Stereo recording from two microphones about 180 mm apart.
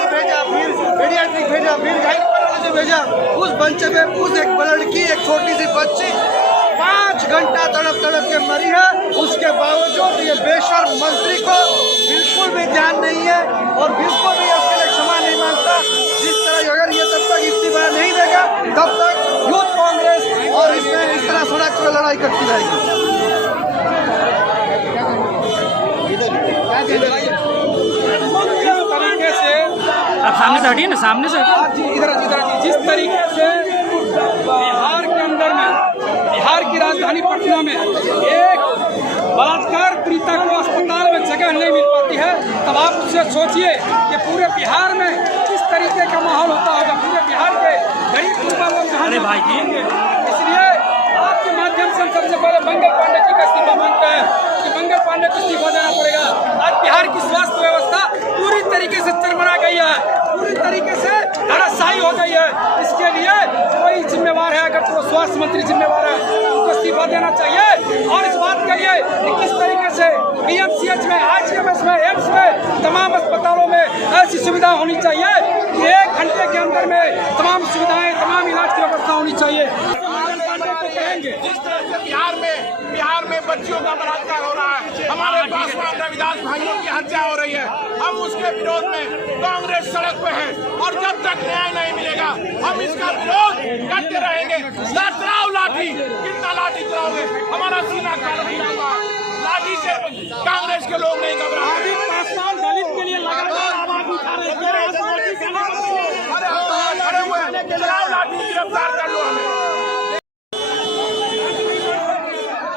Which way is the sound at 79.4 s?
40° left (ahead or behind).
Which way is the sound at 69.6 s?
5° left (ahead or behind).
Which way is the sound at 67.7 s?
Centre (ahead or behind).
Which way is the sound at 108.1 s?
5° right (ahead or behind).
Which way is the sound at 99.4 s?
5° right (ahead or behind).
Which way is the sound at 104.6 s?
40° left (ahead or behind).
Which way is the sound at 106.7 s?
25° left (ahead or behind).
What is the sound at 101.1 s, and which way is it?
Speech, 5° left (ahead or behind).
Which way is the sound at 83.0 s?
5° left (ahead or behind).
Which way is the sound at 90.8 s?
Centre (ahead or behind).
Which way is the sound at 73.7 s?
Centre (ahead or behind).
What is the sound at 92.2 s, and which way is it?
Chatter, centre (ahead or behind).